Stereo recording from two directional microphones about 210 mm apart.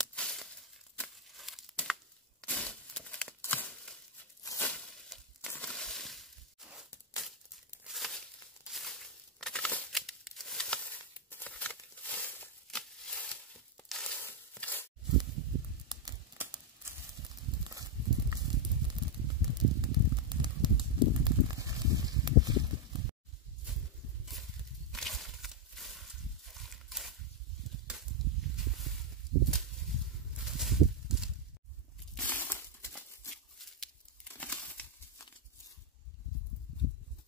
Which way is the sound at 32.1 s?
10° left (ahead or behind).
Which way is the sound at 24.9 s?
Centre (ahead or behind).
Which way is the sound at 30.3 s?
Centre (ahead or behind).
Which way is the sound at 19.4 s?
20° right (ahead or behind).